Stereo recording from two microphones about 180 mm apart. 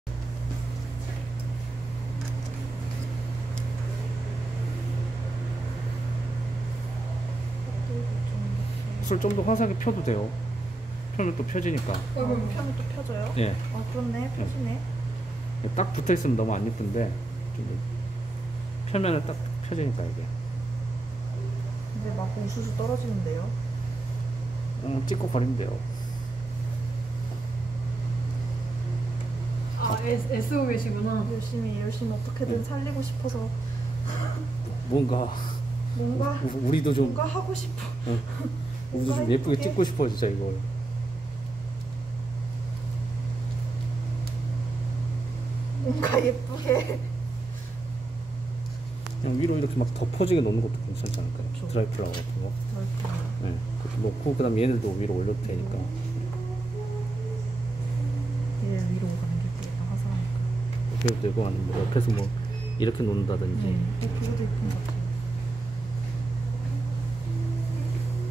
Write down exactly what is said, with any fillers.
술 좀 더 화사하게 펴도 돼요. 펴면 또 펴지니까. 어, 그럼 펴면 또 펴져요? 예. 아, 그렇네. 펴지네. 예. 딱 붙어 있으면 너무 안 예쁜데, 좀 펴면은 딱 펴지니까, 이게. 근데 막 우수수 떨어지는데요? 응, 찍고 버리면 돼요. 아, 애쓰고 계시구나. 열심히, 열심히 어떻게든 응. 살리고 싶어서. 뭔가. 뭔가. 우, 우리도 좀. 뭔가 하고 싶어. 어. 우리도 좀 예쁘게 예쁘게 찍고 싶어, 진짜, 이걸. 뭔가 예쁘게. 그냥 위로 이렇게 막 덮어지게 놓는 것도 괜찮지 않을까요? 그렇죠. 드라이 플라워 같은 거. 드라이 플라워. 네, 그렇게 놓고, 그 다음에 얘들도 위로 올려도 되니까. 얘 위로 가는 게 또 화사하니까. 그래도 되고, 아니면 뭐 옆에서 뭐, 이렇게 놓는다든지. 네, 그것도 예쁜 것 같아요.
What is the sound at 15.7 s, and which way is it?
Speech, 40° left (ahead or behind).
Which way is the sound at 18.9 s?
35° left (ahead or behind).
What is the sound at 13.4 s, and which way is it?
Speech, 35° left (ahead or behind).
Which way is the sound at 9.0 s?
45° left (ahead or behind).